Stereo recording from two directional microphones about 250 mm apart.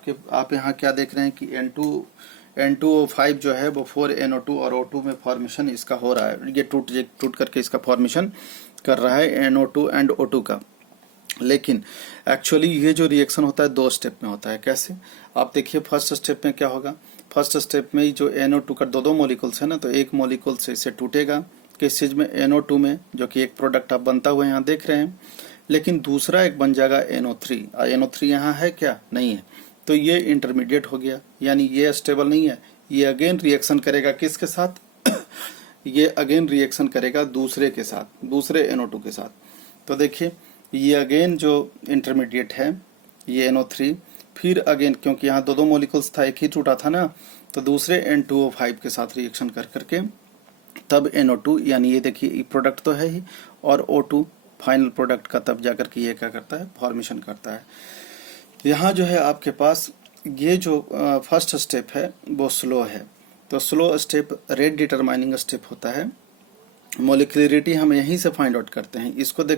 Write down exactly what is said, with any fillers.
कि आप यहाँ क्या देख रहे हैं कि N to N two O five जो है वो फोर एन ओ टू और ओ टू में फॉर्मेशन इसका हो रहा है, ये टूट टूट करके इसका फॉर्मेशन कर रहा है N O two and O two का। लेकिन एक्चुअली ये जो रिएक्शन होता है दो स्टेप में होता है। कैसे? आप देखिए फर्स्ट स्टेप में क्या होगा, फर्स्ट स्टेप में जो एन ओ टू का दो दो मोलिकुल्स है ना, तो एक मोलिकुल से इसे टूटेगा किस चीज में, एन ओ टू में, जो कि एक प्रोडक्ट आप बनता हुआ यहाँ देख रहे हैं। लेकिन दूसरा एक बन जाएगा एन ओ थ्री, और एन ओ थ्री यहाँ है क्या, नहीं है, तो ये इंटरमीडिएट हो गया, यानी ये स्टेबल नहीं है। ये अगेन रिएक्शन करेगा किसके साथ ये अगेन रिएक्शन करेगा दूसरे के साथ, दूसरे एन ओ टू के साथ। तो देखिए ये अगेन जो इंटरमीडिएट है ये एन ओ थ्री, फिर अगेन क्योंकि यहाँ दो दो मोलिकुल्स था, एक ही टूटा था ना, तो दूसरे एन टू ओ फाइव के साथ रिएक्शन कर करके तब एन ओ टू, यानी ये देखिए प्रोडक्ट तो है ही, और ओ टू फाइनल प्रोडक्ट का तब जाकर के ये क्या करता है, फॉर्मेशन करता है। यहाँ जो है आपके पास ये जो फर्स्ट स्टेप है वो स्लो है, तो slow step rate determining step होता है। मोलिकुलरिटी हम यहीं से फाइंड आउट करते हैं। इसको देख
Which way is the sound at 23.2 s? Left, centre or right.
Right.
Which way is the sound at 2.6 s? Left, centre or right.
Right.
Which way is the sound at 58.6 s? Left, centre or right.
Right.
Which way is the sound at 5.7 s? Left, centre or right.
Right.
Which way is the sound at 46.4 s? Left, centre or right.
Right.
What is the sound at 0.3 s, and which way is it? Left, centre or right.
Speech, right.